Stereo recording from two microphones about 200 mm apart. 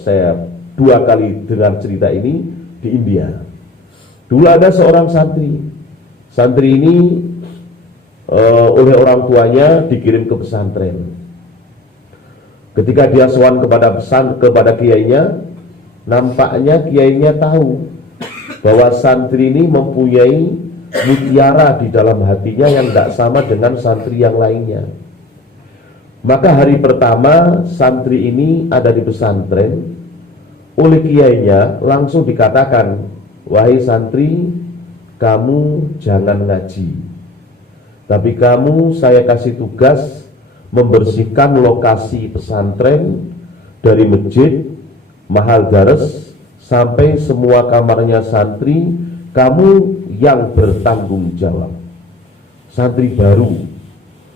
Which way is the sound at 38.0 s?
50° left (ahead or behind).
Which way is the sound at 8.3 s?
40° left (ahead or behind).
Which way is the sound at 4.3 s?
45° left (ahead or behind).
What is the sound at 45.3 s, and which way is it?
A man's voice, 50° left (ahead or behind).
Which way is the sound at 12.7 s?
50° left (ahead or behind).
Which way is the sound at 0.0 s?
50° left (ahead or behind).